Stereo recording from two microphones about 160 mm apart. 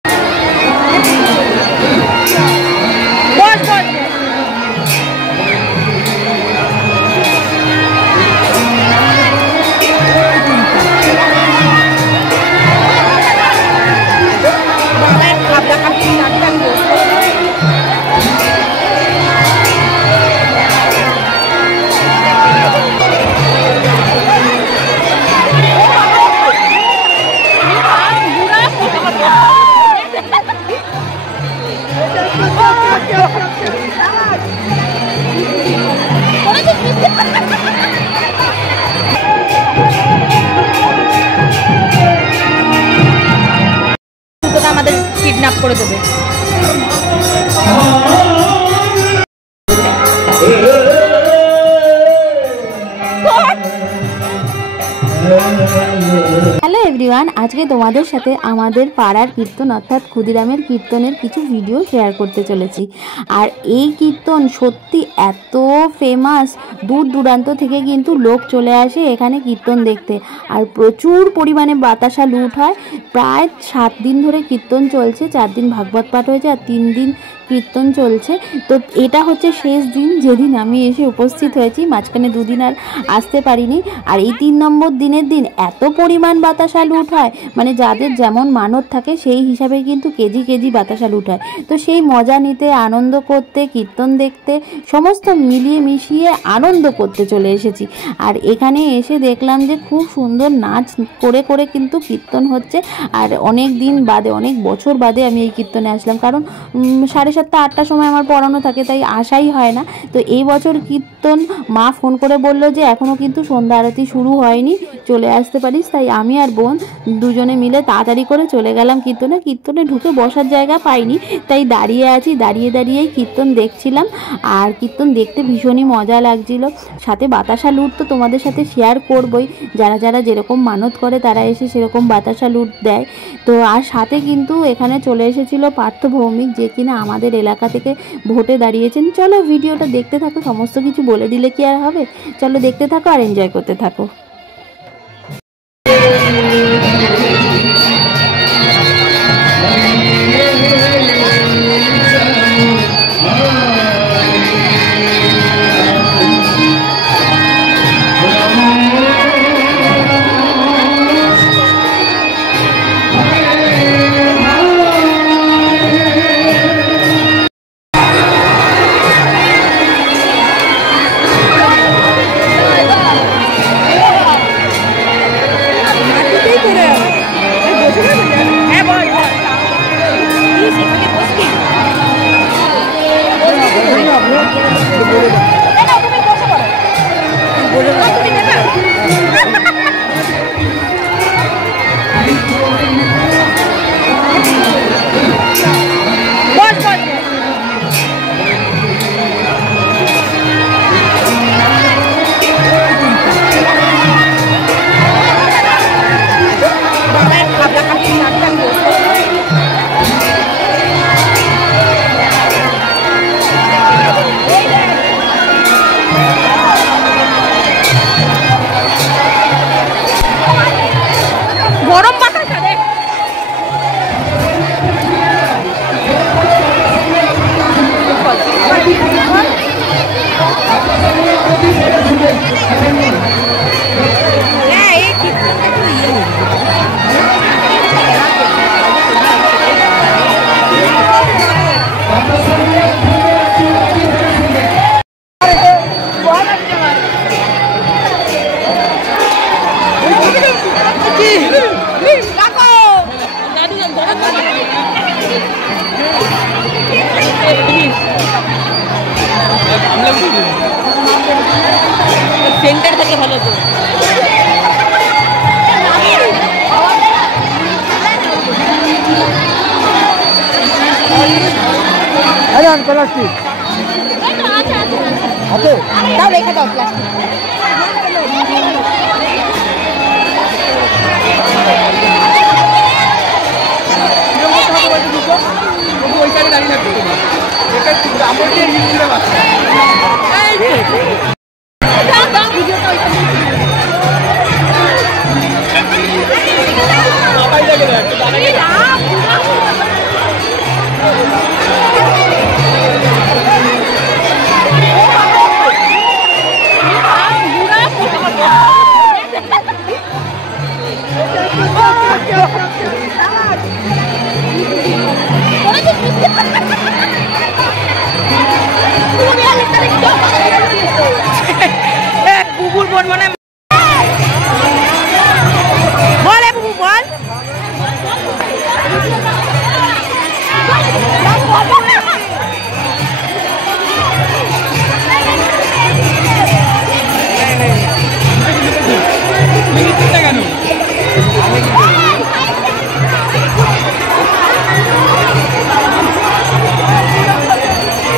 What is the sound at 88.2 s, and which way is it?
A woman's voice, 25° right (ahead or behind).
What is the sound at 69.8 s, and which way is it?
A woman's voice, 25° right (ahead or behind).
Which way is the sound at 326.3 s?
5° right (ahead or behind).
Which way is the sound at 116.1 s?
30° right (ahead or behind).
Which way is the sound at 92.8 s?
30° right (ahead or behind).